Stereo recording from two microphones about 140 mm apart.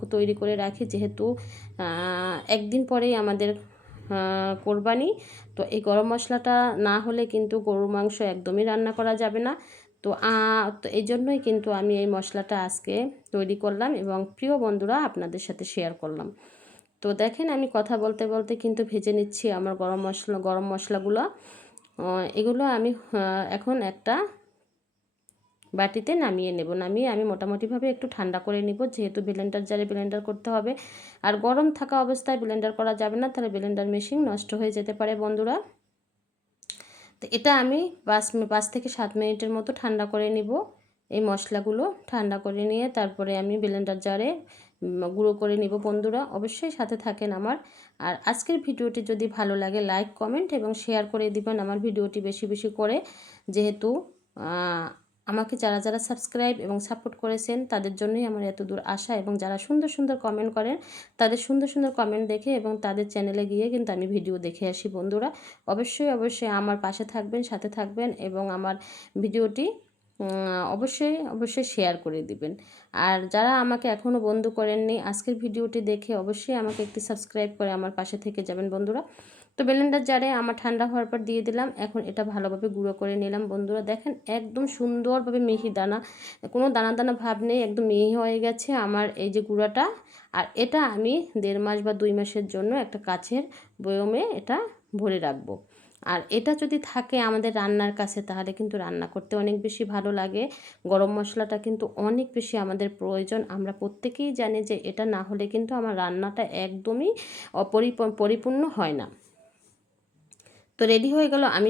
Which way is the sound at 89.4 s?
20° left (ahead or behind).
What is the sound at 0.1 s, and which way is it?
A woman's voice, 20° left (ahead or behind).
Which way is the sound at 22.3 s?
20° left (ahead or behind).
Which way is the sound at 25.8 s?
20° left (ahead or behind).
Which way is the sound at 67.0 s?
20° left (ahead or behind).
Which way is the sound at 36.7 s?
20° left (ahead or behind).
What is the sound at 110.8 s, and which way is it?
Speech, 20° left (ahead or behind).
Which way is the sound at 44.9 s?
20° left (ahead or behind).